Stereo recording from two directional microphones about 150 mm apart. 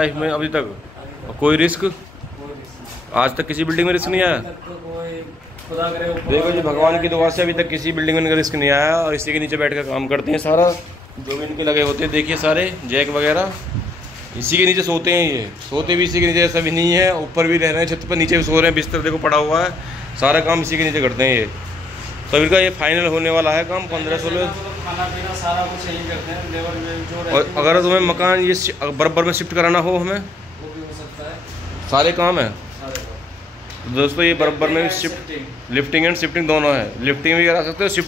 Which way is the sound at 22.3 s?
5° right (ahead or behind).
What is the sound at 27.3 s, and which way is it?
A man's voice, 20° right (ahead or behind).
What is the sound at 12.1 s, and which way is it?
A man's voice, 10° right (ahead or behind).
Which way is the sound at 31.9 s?
25° right (ahead or behind).